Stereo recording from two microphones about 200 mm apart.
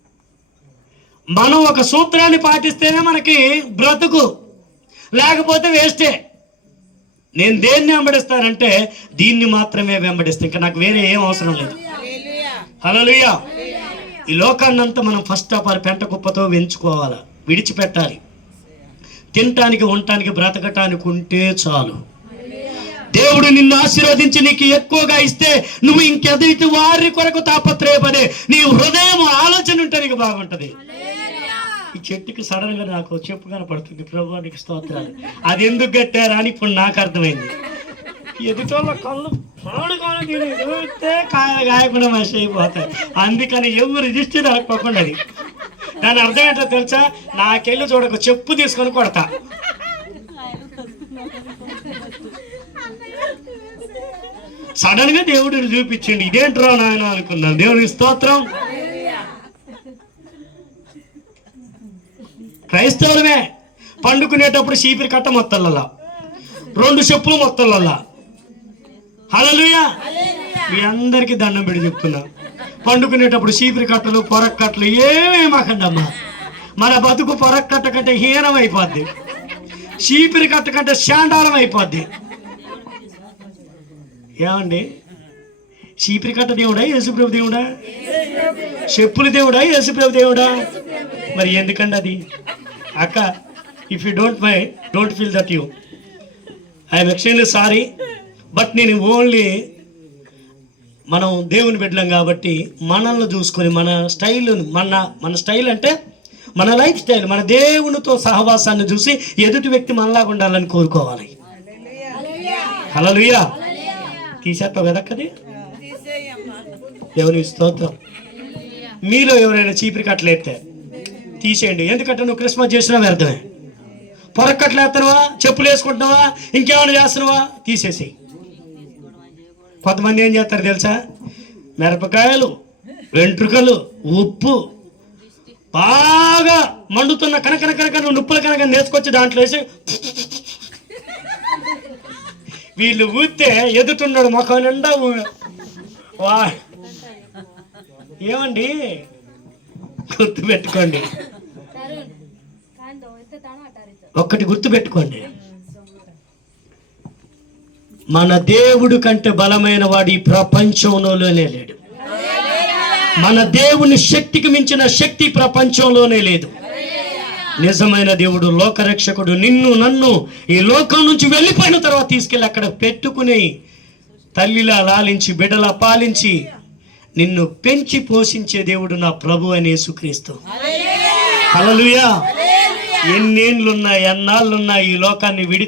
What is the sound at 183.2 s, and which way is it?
A man's voice, 35° left (ahead or behind).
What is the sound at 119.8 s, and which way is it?
Speech, 35° left (ahead or behind).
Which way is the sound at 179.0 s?
35° left (ahead or behind).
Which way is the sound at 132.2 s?
35° left (ahead or behind).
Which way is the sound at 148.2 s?
35° left (ahead or behind).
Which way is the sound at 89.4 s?
35° left (ahead or behind).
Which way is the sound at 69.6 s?
45° left (ahead or behind).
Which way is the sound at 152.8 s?
55° right (ahead or behind).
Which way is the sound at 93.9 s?
30° left (ahead or behind).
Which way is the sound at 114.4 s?
35° left (ahead or behind).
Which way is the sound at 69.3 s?
45° left (ahead or behind).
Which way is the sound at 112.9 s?
35° left (ahead or behind).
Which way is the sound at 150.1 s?
35° left (ahead or behind).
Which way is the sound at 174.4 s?
35° left (ahead or behind).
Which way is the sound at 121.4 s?
35° left (ahead or behind).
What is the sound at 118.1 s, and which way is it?
Music, 50° right (ahead or behind).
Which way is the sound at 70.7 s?
45° left (ahead or behind).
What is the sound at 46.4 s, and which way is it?
Speech, 40° left (ahead or behind).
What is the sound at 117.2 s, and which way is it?
Speech, 30° left (ahead or behind).